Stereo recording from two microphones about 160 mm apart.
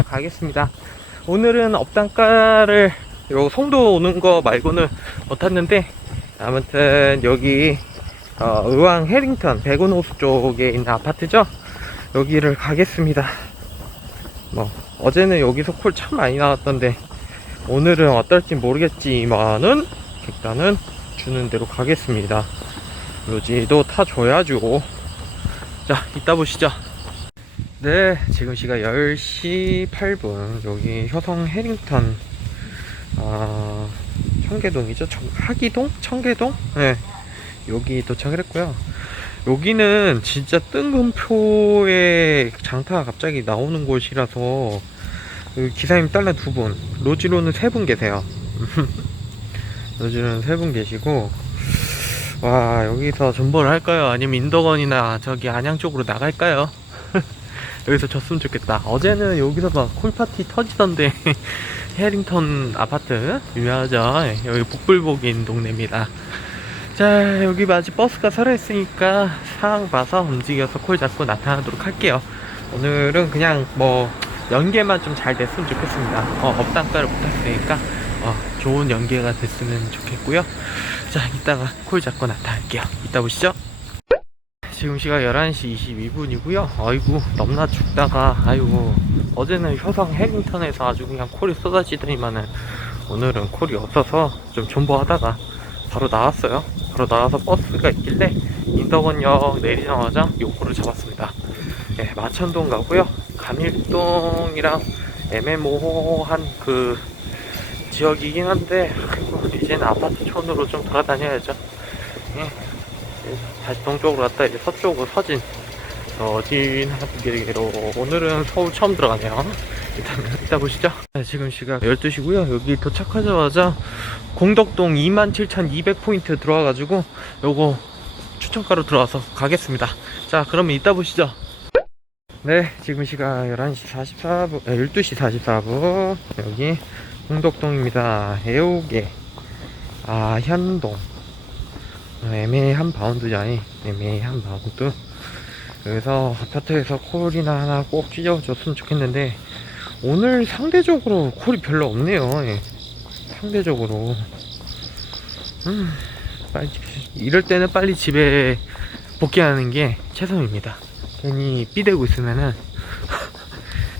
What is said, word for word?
가겠습니다. 오늘은 업단가를 요 송도 오는 거 말고는 못 탔는데, 아무튼 여기 어, 의왕 해링턴 백운호수 쪽에 있는 아파트죠. 여기를 가겠습니다. 뭐 어제는 여기서 콜 참 많이 나왔던데 오늘은 어떨지 모르겠지만은 일단은 주는 대로 가겠습니다. 묘지도 타줘야죠. 자, 이따 보시죠. 네, 지금 시각 열 시 팔 분. 여기 효성 해링턴 아, 청계동이죠. 청, 하기동? 청계동? 네, 여기 도착을 했고요. 여기는 진짜 뜬금포에 장타가 갑자기 나오는 곳이라서 기사님 딸랑 두 분, 로지로는 세 분 계세요. 로지로는 세 분 계시고, 와, 여기서 존버를 할까요? 아니면 인덕원이나 저기 안양 쪽으로 나갈까요? 여기서 졌으면 좋겠다. 어제는 여기서 막 콜파티 터지던데 해링턴 아파트 유명하죠. 여기 복불복이 있는 동네입니다. 자, 여기 아직 버스가 살아있으니까 상황 봐서 움직여서 콜 잡고 나타나도록 할게요. 오늘은 그냥 뭐 연계만 좀 잘 됐으면 좋겠습니다. 어, 업단가를 못했으니까 어, 좋은 연계가 됐으면 좋겠고요. 자, 이따가 콜 잡고 나타날게요. 이따 보시죠. 지금 시각 열한 시 이십이 분이고요 아이고, 넘나 죽다가 아이고, 어제는 효성 해링턴에서 아주 그냥 콜이 쏟아지더니만은 오늘은 콜이 없어서 좀 존버하다가 바로 나왔어요. 바로 나와서 버스가 있길래 인덕원역 내리자마자 요코를 잡았습니다. 네, 마천동 가고요. 감일동이랑 애매모호한 그 지역이긴 한데 이제는 아파트촌으로 좀 돌아다녀야죠. 네, 다시 동쪽으로 갔다 이제 서쪽으로 서진 서진 하기로 오늘은 서울 처음 들어가네요. 일단 이따 보시죠. 네, 지금 시각 열두 시고요 여기 도착하자마자 공덕동 이만 칠천이백 포인트 들어와가지고 요거 추천가로 들어와서 가겠습니다. 자, 그러면 이따 보시죠. 네, 지금 시각 열한 시 사십사 분, 아, 열두 시 사십사 분. 여기 공덕동입니다. 애옥에 아, 현동. 애매한 바운드지, 아니 애매한 바운드. 그래서 아파트에서 콜이나 하나 꼭 찢어줬으면 좋겠는데 오늘 상대적으로 콜이 별로 없네요. 예. 상대적으로 음, 빨리 이럴 때는 빨리 집에 복귀하는 게 최선입니다. 괜히 삐대고 있으면은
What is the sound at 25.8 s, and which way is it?
Speech, 10° left (ahead or behind).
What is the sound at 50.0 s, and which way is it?
Speech, 5° left (ahead or behind).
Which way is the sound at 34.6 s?
10° left (ahead or behind).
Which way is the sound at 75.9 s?
10° right (ahead or behind).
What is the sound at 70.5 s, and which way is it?
Speech, 10° left (ahead or behind).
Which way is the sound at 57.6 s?
10° left (ahead or behind).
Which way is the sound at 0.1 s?
15° left (ahead or behind).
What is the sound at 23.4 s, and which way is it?
Speech, 15° left (ahead or behind).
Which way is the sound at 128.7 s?
Centre (ahead or behind).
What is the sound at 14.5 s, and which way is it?
Speech, 15° left (ahead or behind).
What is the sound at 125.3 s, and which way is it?
Speech, 10° left (ahead or behind).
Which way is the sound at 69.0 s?
10° left (ahead or behind).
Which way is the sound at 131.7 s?
Centre (ahead or behind).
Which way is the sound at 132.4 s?
10° left (ahead or behind).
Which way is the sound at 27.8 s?
10° left (ahead or behind).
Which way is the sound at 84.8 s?
10° left (ahead or behind).